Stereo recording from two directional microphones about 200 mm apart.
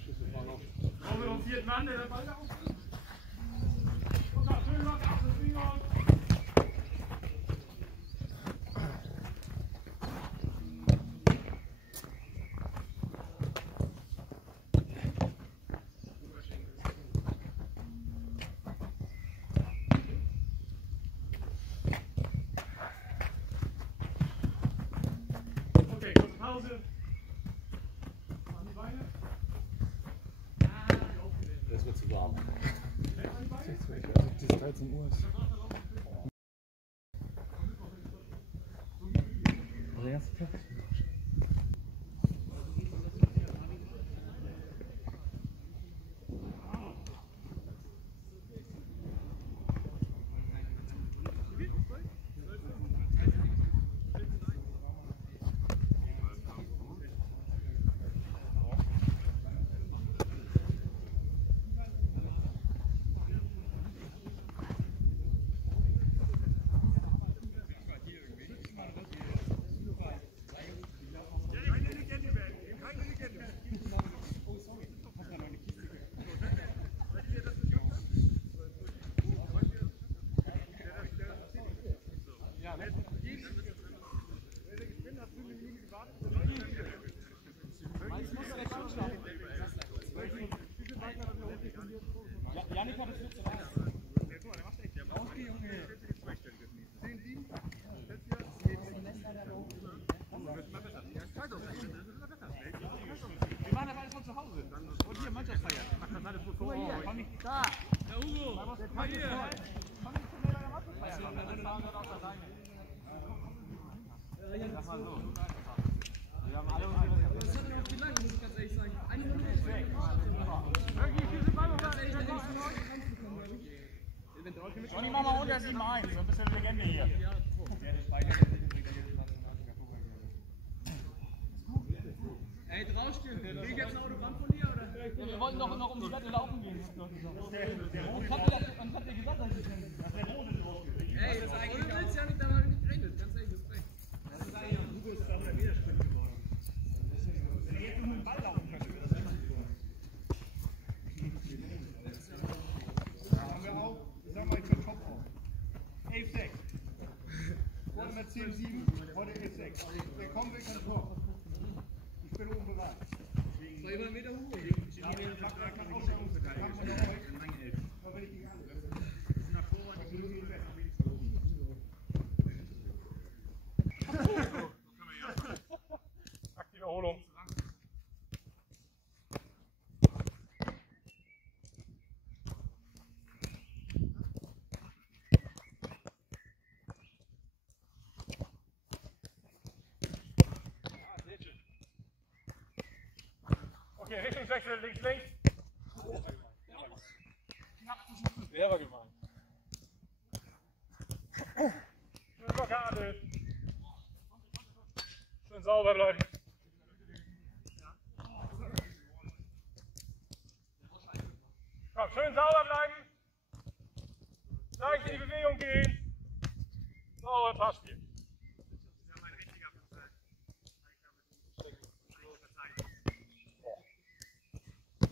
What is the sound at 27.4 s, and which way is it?
Walk, 15° left (ahead or behind).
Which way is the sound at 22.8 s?
20° left (ahead or behind).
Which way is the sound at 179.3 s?
30° right (ahead or behind).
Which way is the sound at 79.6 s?
10° right (ahead or behind).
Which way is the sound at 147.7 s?
50° left (ahead or behind).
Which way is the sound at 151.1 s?
50° left (ahead or behind).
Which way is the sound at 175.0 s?
10° left (ahead or behind).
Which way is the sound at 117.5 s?
50° left (ahead or behind).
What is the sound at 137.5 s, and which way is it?
A man's voice, 50° left (ahead or behind).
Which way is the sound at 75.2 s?
55° left (ahead or behind).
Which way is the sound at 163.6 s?
50° left (ahead or behind).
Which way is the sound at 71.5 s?
10° right (ahead or behind).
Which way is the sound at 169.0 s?
50° left (ahead or behind).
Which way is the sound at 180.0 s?
35° left (ahead or behind).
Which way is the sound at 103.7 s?
Centre (ahead or behind).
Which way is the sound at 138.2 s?
35° left (ahead or behind).